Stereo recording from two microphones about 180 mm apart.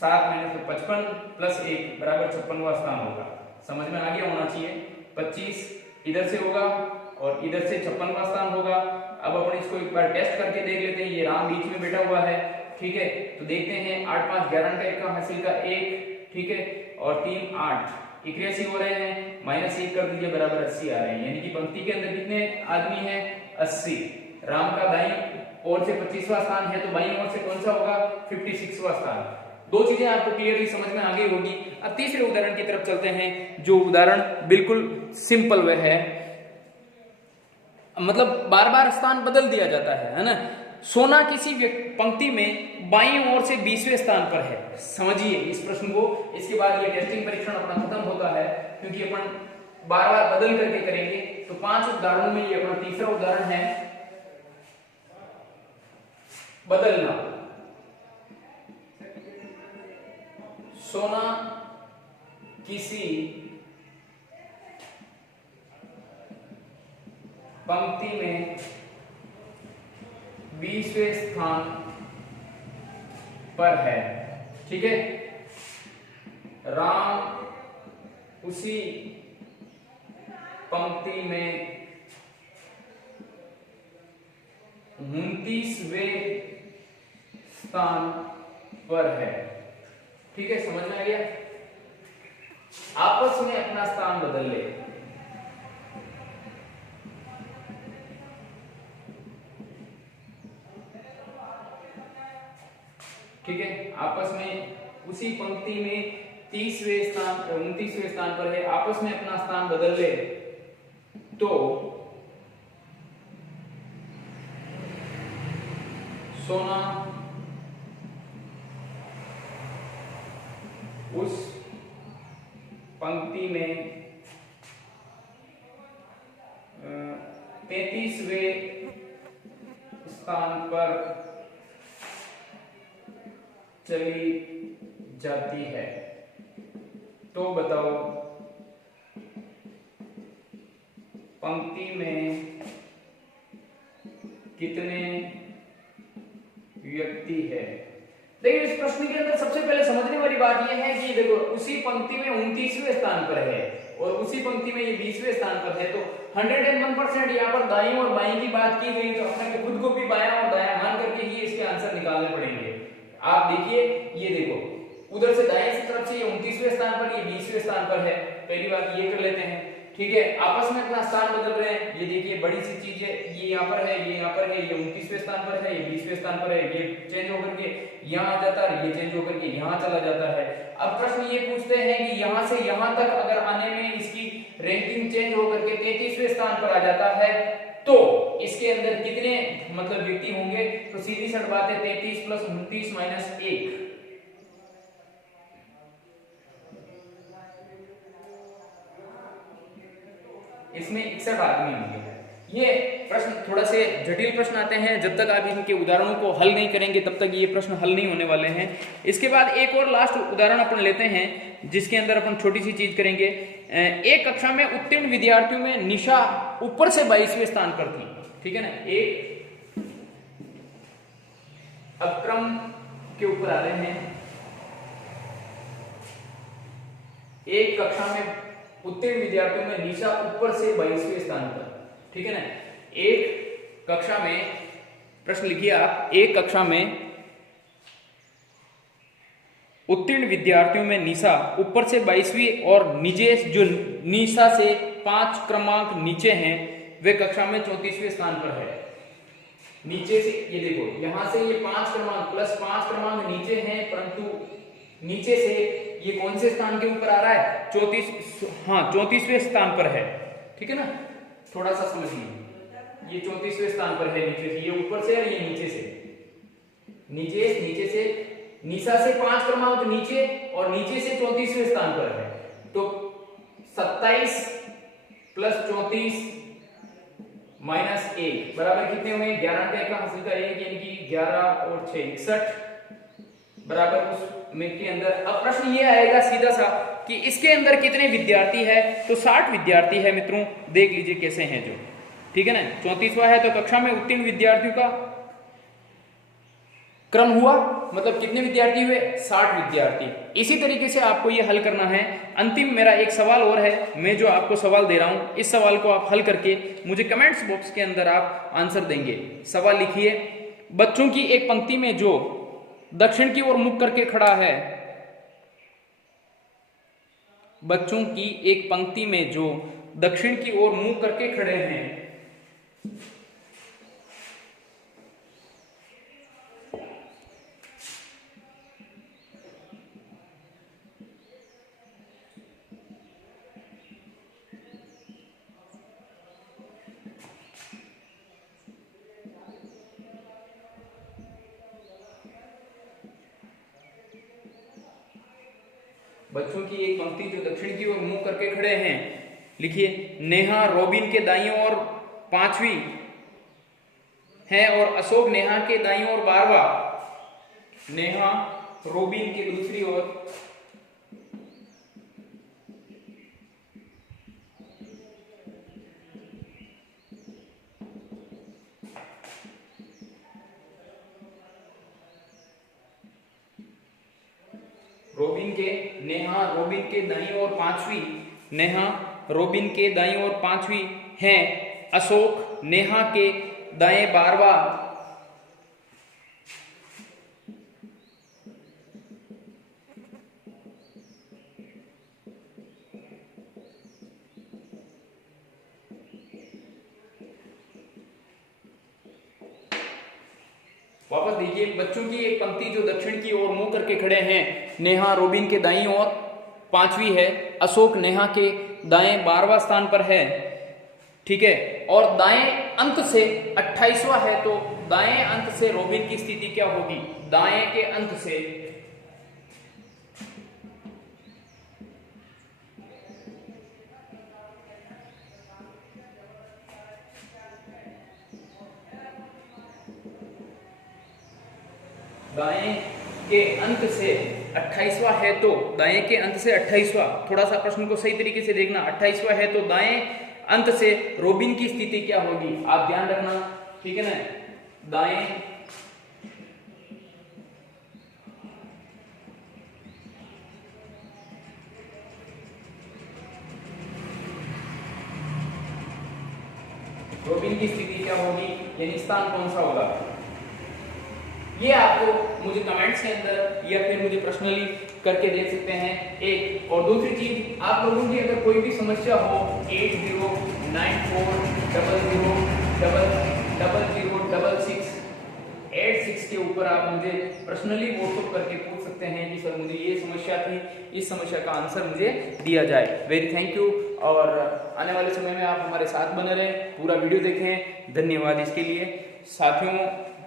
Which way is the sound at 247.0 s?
65° left (ahead or behind).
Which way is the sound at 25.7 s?
Centre (ahead or behind).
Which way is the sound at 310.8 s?
45° left (ahead or behind).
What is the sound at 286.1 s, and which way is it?
A woman's voice, 70° left (ahead or behind).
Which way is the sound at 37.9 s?
30° left (ahead or behind).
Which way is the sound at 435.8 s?
75° left (ahead or behind).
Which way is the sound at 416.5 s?
45° left (ahead or behind).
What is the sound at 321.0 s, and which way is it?
Speech, 75° left (ahead or behind).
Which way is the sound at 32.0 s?
50° left (ahead or behind).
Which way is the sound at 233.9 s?
75° left (ahead or behind).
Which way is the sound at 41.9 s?
40° left (ahead or behind).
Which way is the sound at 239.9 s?
45° left (ahead or behind).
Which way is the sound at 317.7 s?
30° left (ahead or behind).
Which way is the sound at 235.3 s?
50° left (ahead or behind).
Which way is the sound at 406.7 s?
40° left (ahead or behind).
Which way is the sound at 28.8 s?
10° left (ahead or behind).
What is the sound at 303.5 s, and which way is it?
A man's voice, 50° left (ahead or behind).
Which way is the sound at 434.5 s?
60° left (ahead or behind).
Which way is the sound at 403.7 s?
35° left (ahead or behind).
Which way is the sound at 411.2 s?
40° left (ahead or behind).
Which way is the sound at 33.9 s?
15° left (ahead or behind).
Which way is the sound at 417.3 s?
65° left (ahead or behind).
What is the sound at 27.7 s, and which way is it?
A man's voice, 10° left (ahead or behind).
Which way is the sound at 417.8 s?
75° left (ahead or behind).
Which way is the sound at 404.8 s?
20° left (ahead or behind).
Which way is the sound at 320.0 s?
50° left (ahead or behind).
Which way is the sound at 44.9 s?
70° left (ahead or behind).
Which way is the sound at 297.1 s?
30° left (ahead or behind).